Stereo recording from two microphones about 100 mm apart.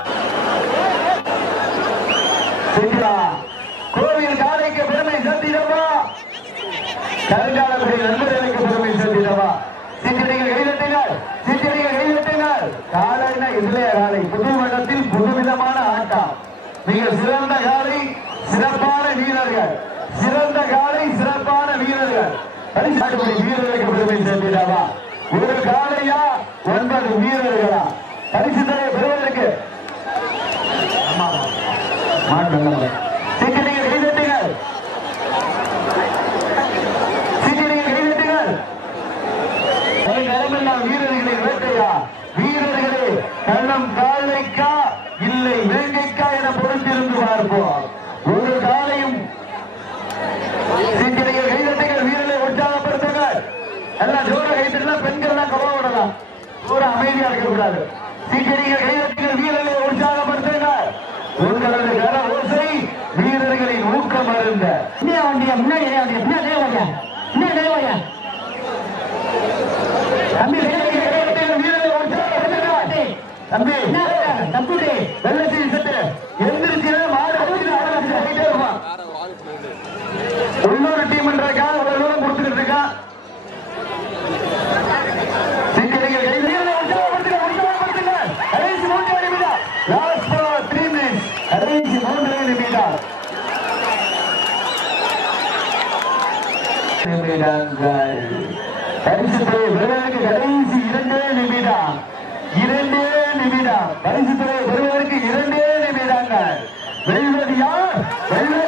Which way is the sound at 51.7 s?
25° left (ahead or behind).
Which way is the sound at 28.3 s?
25° left (ahead or behind).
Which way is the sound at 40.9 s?
30° left (ahead or behind).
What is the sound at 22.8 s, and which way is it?
Speech, 40° left (ahead or behind).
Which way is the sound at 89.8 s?
25° left (ahead or behind).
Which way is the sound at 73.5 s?
25° left (ahead or behind).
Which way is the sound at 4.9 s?
25° left (ahead or behind).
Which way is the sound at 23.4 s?
20° left (ahead or behind).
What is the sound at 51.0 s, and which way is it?
Chatter, 25° left (ahead or behind).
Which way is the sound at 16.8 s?
30° left (ahead or behind).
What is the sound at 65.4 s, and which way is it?
A man's voice, 25° left (ahead or behind).